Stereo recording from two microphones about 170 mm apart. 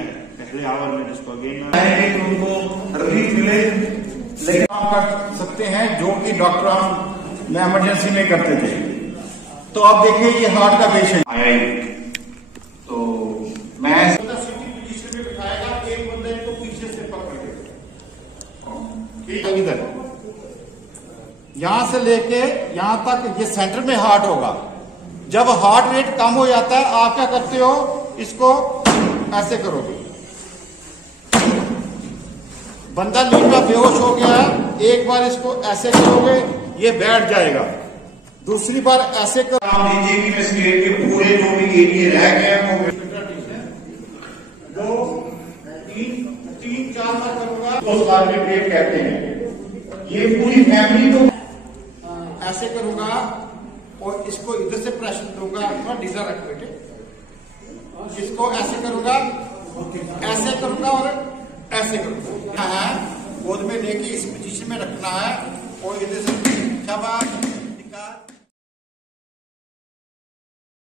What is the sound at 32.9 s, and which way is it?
A man's voice, centre (ahead or behind).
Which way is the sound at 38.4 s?
20° left (ahead or behind).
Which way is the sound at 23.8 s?
Centre (ahead or behind).